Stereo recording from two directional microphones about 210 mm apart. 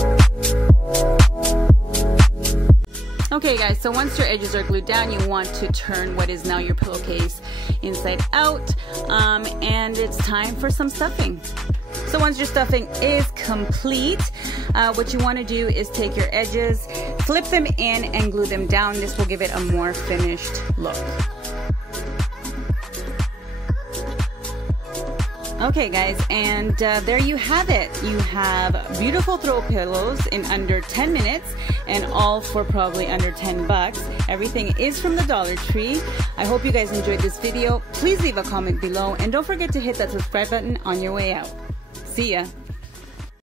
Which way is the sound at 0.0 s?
Centre (ahead or behind).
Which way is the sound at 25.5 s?
20° right (ahead or behind).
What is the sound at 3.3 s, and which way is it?
Speech, 20° right (ahead or behind).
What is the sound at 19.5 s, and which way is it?
Music, centre (ahead or behind).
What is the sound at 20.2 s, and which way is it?
Speech, 15° right (ahead or behind).